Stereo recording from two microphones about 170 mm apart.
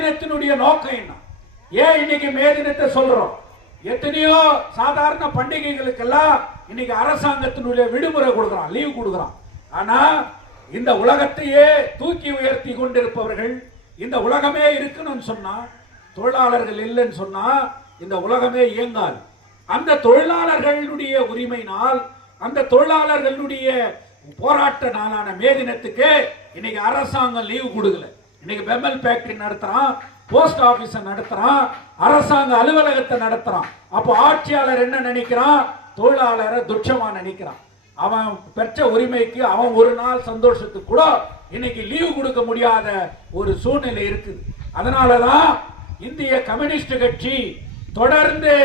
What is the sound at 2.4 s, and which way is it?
A man's voice, 30° left (ahead or behind).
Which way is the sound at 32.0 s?
30° left (ahead or behind).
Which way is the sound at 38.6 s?
30° left (ahead or behind).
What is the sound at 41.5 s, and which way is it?
A man's voice, 30° left (ahead or behind).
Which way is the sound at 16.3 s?
30° left (ahead or behind).